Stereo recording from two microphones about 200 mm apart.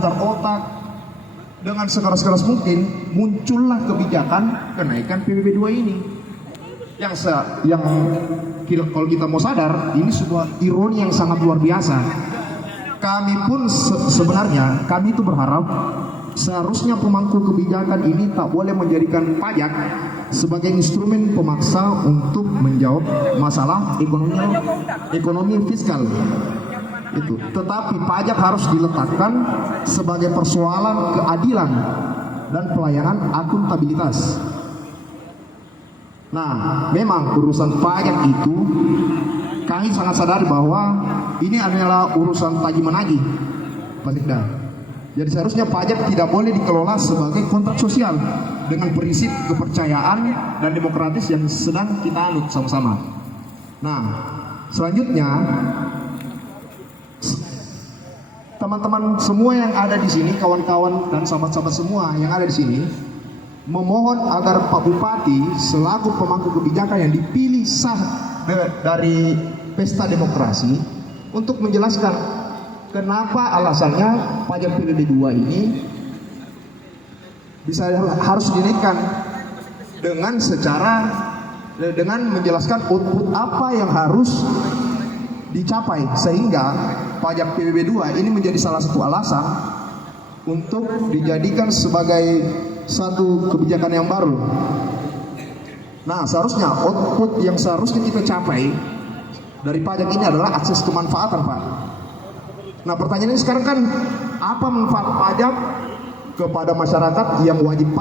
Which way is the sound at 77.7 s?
15° right (ahead or behind).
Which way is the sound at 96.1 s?
15° right (ahead or behind).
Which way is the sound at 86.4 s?
15° right (ahead or behind).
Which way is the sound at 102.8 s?
10° right (ahead or behind).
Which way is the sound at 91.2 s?
15° right (ahead or behind).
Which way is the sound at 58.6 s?
20° right (ahead or behind).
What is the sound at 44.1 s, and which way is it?
A man's voice, 25° right (ahead or behind).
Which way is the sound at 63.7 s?
20° right (ahead or behind).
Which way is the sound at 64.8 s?
20° right (ahead or behind).